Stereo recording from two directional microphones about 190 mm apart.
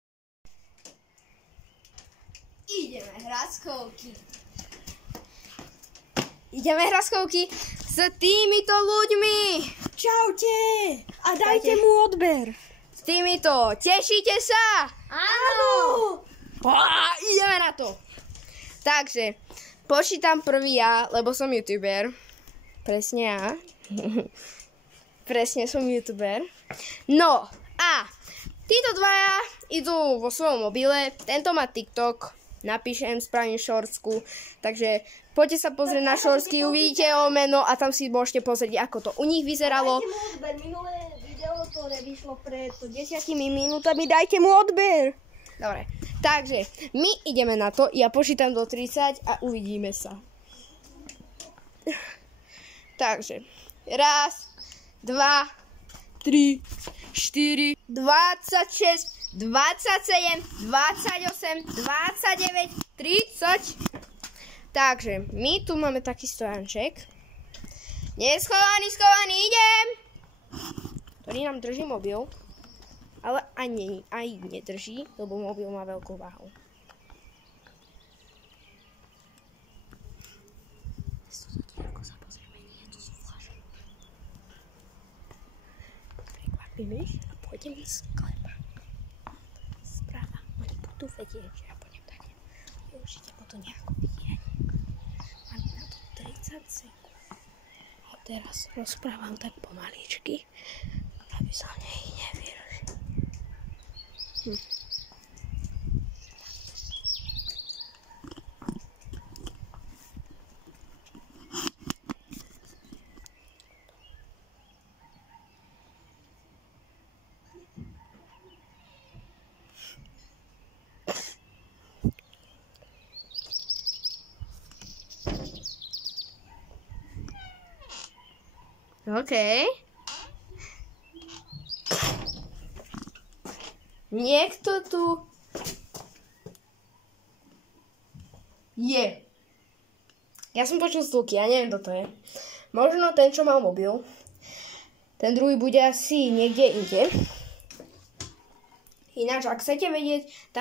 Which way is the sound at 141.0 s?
25° right (ahead or behind).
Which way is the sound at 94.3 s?
10° right (ahead or behind).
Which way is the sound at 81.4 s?
10° right (ahead or behind).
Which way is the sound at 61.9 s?
10° right (ahead or behind).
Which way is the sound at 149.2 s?
Centre (ahead or behind).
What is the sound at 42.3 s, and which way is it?
A child's voice, 5° right (ahead or behind).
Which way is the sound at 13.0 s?
10° right (ahead or behind).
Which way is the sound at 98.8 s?
50° right (ahead or behind).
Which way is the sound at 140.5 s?
50° right (ahead or behind).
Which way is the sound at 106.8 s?
25° right (ahead or behind).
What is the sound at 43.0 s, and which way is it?
A woman's voice, centre (ahead or behind).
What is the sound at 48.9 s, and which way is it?
A woman's voice, 20° left (ahead or behind).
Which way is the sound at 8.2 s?
30° right (ahead or behind).